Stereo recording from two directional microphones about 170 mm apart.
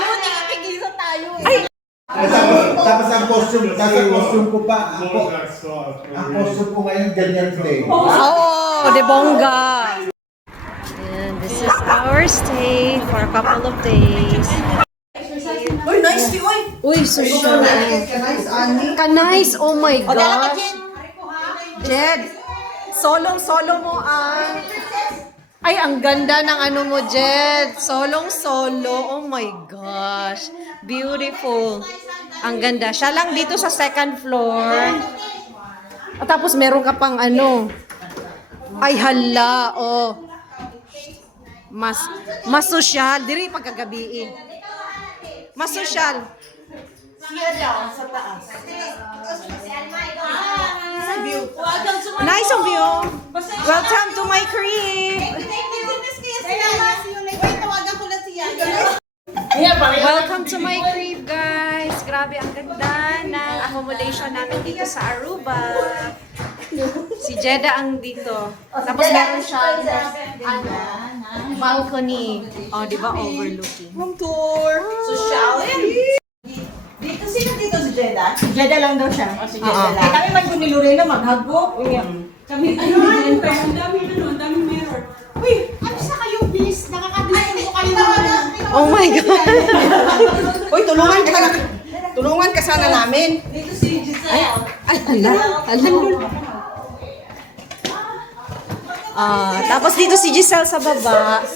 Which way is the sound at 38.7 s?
15° right (ahead or behind).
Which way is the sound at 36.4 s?
25° right (ahead or behind).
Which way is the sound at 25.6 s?
10° right (ahead or behind).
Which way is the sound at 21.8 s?
15° left (ahead or behind).